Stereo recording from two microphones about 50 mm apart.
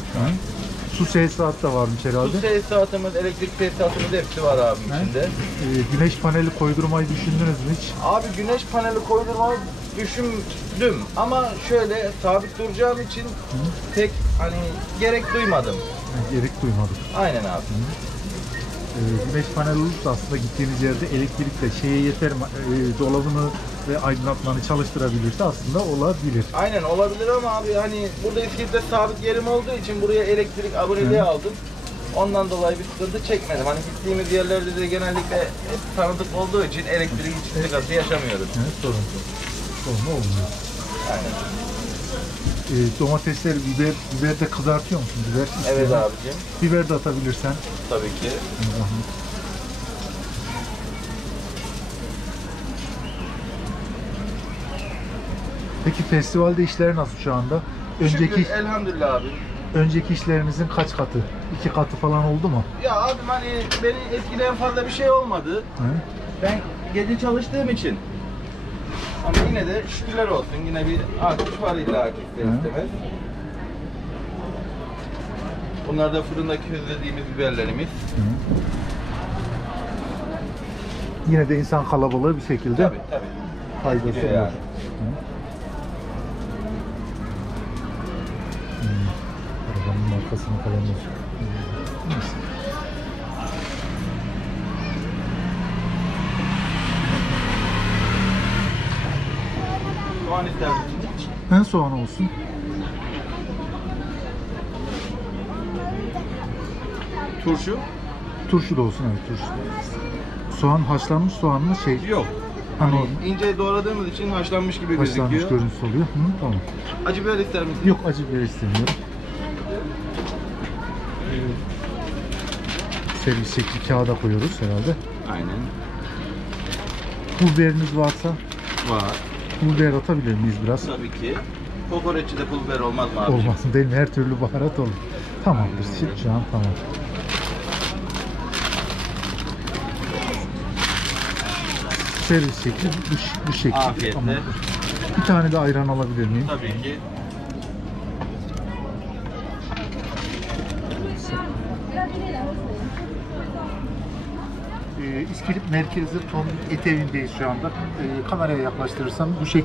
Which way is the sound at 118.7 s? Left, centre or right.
Right.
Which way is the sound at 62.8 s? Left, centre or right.
Centre.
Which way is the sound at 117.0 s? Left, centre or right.
Centre.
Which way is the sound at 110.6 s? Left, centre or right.
Centre.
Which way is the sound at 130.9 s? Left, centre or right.
Centre.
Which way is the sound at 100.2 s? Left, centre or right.
Centre.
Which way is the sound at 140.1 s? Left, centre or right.
Right.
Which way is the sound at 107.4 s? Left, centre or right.
Centre.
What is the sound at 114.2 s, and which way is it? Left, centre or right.
Speech, centre.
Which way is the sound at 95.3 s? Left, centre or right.
Centre.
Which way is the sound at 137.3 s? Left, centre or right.
Right.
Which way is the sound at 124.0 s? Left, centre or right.
Right.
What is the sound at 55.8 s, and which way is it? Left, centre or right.
Speech, centre.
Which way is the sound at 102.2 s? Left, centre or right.
Right.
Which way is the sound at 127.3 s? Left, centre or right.
Right.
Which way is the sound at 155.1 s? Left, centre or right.
Centre.